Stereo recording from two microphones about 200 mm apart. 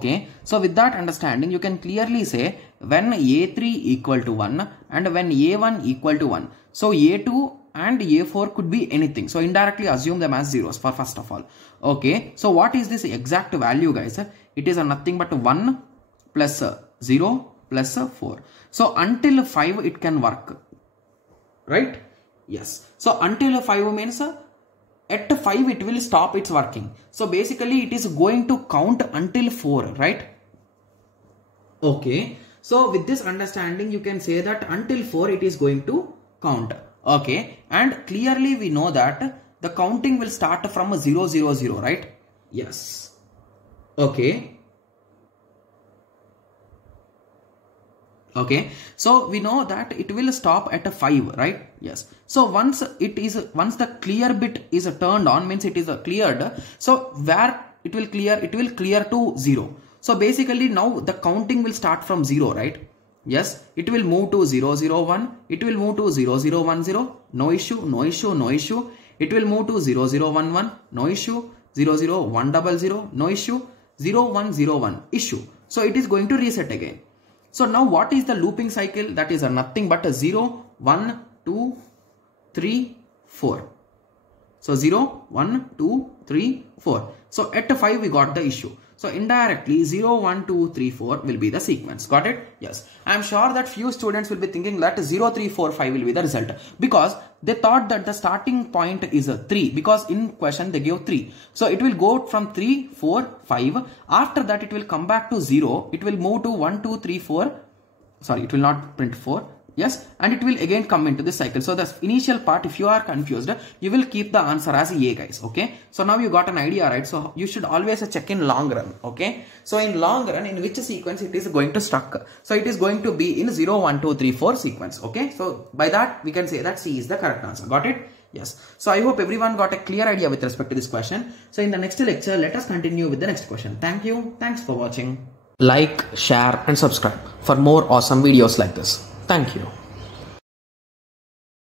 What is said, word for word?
Okay, so with that understanding, you can clearly say when A three equal to one and when A one equal to one. So A two and A four could be anything. So indirectly assume them as zeros for first of all. Okay, so what is this exact value, guys? It is a nothing but one plus zero plus four. So until five it can work, right? Yes. So until five means at five it will stop its working. So basically it is going to count until four, right? Okay. So with this understanding, you can say that until four it is going to count. Okay. And clearly we know that the counting will start from a zero, zero, zero, right? Yes. Okay. Okay, so we know that it will stop at a five, right? Yes. So once it is, once the clear bit is turned on, means it is cleared. So where it will clear, it will clear to zero. So basically now the counting will start from zero, right? Yes, it will move to zero, zero, one. It will move to zero, zero, one, zero. No issue, no issue, no issue. It will move to zero, zero, one, one. No issue. zero, zero, one, zero, zero. No issue. zero, one, zero, one. Issue. So it is going to reset again. So now what is the looping cycle? That is a nothing but a zero, one, two, three, four. So zero, one, two, three, four. So at five we got the issue. So indirectly zero, one, two, three, four will be the sequence. Got it? Yes. I am sure that few students will be thinking that zero, three, four, five will be the result, because they thought that the starting point is a three, because in question they gave three. So it will go from three, four, five. After that it will come back to zero. It will move to one, two, three, four. Sorry, it will not print four. Yes, and it will again come into this cycle. So the initial part, if you are confused, you will keep the answer as A, guys. Okay, so now you got an idea, right? So you should always check in long run. Okay, so in long run, in which sequence it is going to stuck. So it is going to be in zero, one, two, three, four sequence. Okay, so by that we can say that C is the correct answer. Got it? Yes. So I hope everyone got a clear idea with respect to this question. So in the next lecture, let us continue with the next question. Thank you. Thanks for watching. Like, share and subscribe for more awesome videos like this. Thank you.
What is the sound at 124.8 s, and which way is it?
Speech, 15° left (ahead or behind).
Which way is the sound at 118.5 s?
15° right (ahead or behind).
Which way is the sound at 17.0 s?
40° left (ahead or behind).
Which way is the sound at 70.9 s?
50° left (ahead or behind).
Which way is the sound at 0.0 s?
30° left (ahead or behind).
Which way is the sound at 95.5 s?
30° left (ahead or behind).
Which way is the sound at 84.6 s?
50° left (ahead or behind).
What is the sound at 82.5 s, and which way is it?
Speech, 50° left (ahead or behind).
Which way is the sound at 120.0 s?
30° left (ahead or behind).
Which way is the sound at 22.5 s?
35° left (ahead or behind).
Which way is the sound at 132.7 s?
45° left (ahead or behind).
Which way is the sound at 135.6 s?
25° left (ahead or behind).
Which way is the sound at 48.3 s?
55° left (ahead or behind).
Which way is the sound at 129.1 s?
15° left (ahead or behind).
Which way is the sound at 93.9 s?
15° left (ahead or behind).